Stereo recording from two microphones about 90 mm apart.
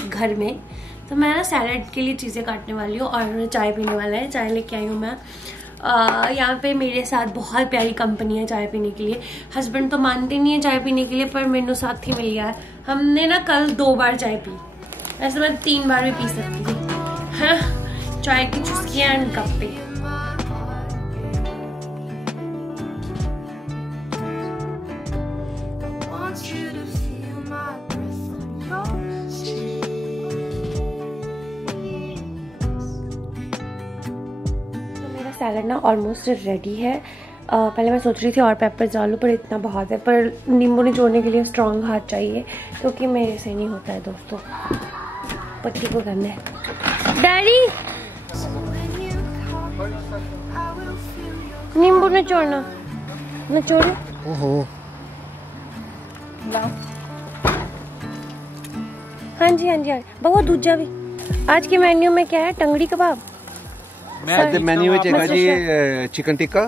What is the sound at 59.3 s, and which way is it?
A woman's voice, 20° left (ahead or behind).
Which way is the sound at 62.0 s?
15° right (ahead or behind).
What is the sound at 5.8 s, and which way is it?
A woman's voice, centre (ahead or behind).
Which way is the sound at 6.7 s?
10° right (ahead or behind).